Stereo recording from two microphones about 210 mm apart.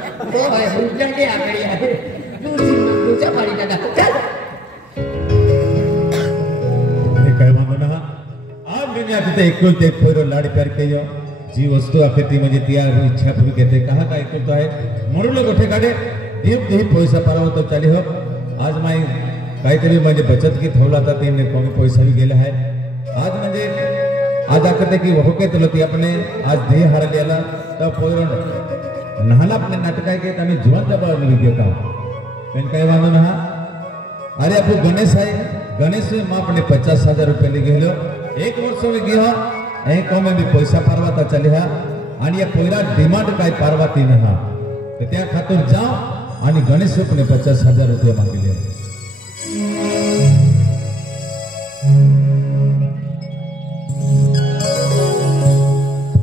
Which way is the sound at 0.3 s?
40° right (ahead or behind).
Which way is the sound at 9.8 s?
40° left (ahead or behind).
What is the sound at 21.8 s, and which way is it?
A man's voice, 40° left (ahead or behind).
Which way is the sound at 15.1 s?
40° left (ahead or behind).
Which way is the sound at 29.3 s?
40° left (ahead or behind).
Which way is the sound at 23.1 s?
40° left (ahead or behind).